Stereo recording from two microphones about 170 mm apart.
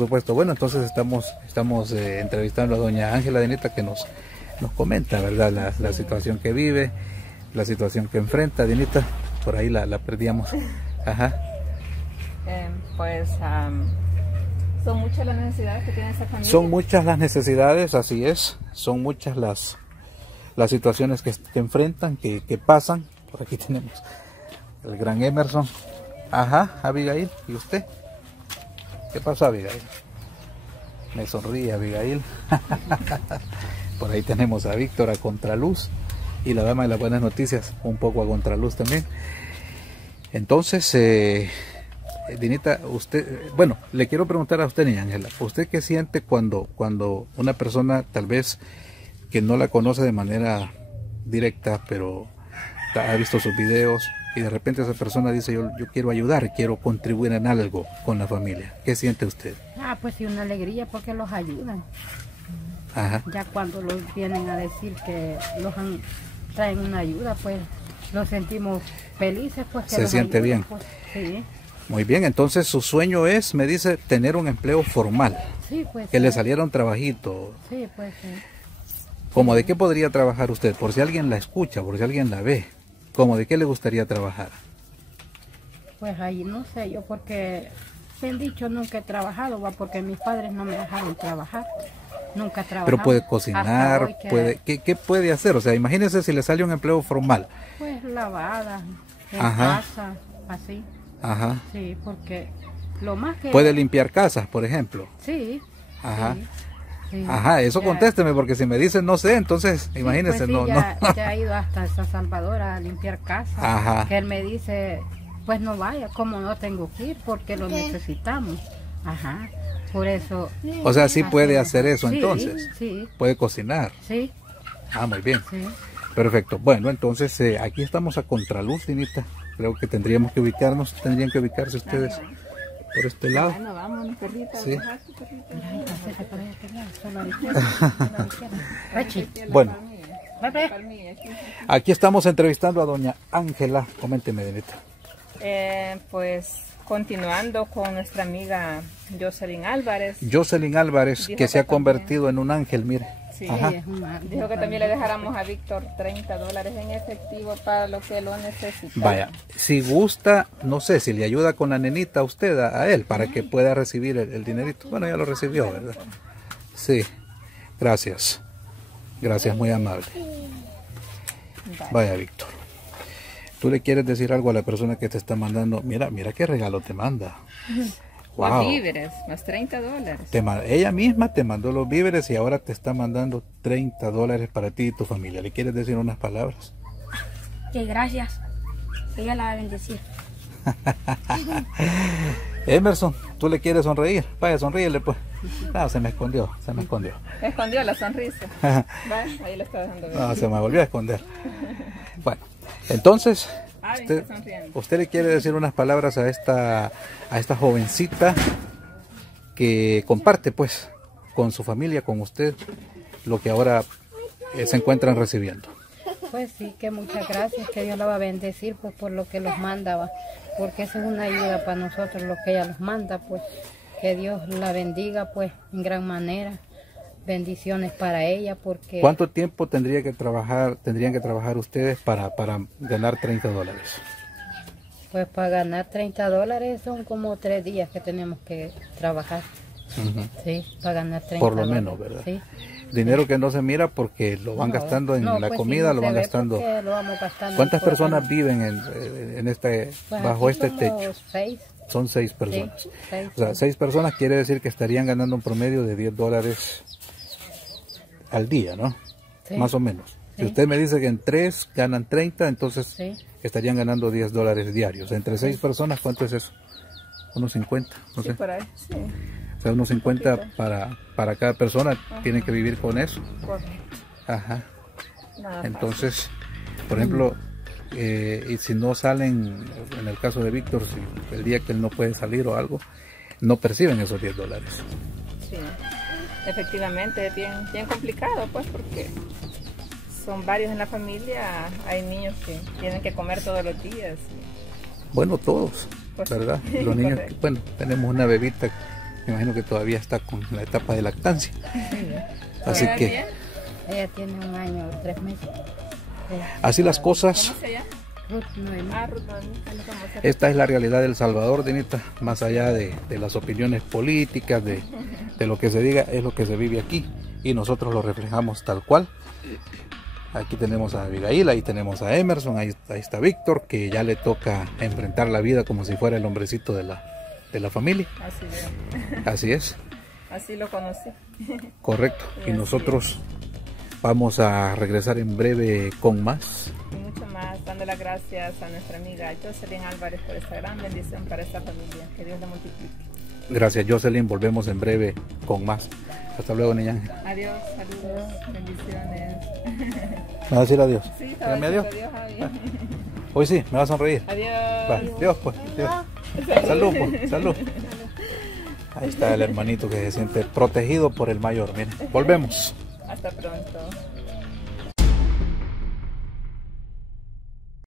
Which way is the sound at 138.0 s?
20° right (ahead or behind).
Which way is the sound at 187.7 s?
5° left (ahead or behind).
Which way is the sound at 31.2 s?
5° right (ahead or behind).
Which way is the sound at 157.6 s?
30° left (ahead or behind).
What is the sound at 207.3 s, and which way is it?
Speech, 5° right (ahead or behind).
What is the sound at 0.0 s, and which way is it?
Speech, 15° right (ahead or behind).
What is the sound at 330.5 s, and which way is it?
Speech, 15° left (ahead or behind).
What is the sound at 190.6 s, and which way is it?
Speech, centre (ahead or behind).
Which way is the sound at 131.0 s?
5° left (ahead or behind).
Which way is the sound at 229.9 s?
15° right (ahead or behind).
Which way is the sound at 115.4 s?
5° right (ahead or behind).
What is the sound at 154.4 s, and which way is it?
Speech, centre (ahead or behind).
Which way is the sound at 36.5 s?
10° right (ahead or behind).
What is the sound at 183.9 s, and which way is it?
Speech, 5° left (ahead or behind).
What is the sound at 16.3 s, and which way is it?
Speech, 10° right (ahead or behind).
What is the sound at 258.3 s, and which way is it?
Speech, 15° right (ahead or behind).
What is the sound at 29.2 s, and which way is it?
Speech, 5° right (ahead or behind).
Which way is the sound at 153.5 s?
25° right (ahead or behind).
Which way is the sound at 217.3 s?
Centre (ahead or behind).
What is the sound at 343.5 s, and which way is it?
Speech, 10° right (ahead or behind).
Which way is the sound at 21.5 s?
30° right (ahead or behind).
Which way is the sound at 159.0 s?
10° right (ahead or behind).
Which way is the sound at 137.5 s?
20° right (ahead or behind).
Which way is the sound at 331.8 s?
5° right (ahead or behind).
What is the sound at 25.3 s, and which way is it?
Speech, 10° left (ahead or behind).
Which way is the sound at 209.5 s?
5° right (ahead or behind).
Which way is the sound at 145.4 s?
Centre (ahead or behind).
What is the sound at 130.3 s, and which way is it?
Speech, 15° right (ahead or behind).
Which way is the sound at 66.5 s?
5° right (ahead or behind).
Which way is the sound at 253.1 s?
15° right (ahead or behind).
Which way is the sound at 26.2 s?
Centre (ahead or behind).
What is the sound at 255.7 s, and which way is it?
Speech, 10° right (ahead or behind).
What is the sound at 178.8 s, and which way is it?
Speech, 60° left (ahead or behind).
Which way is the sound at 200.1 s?
Centre (ahead or behind).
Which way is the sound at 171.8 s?
Centre (ahead or behind).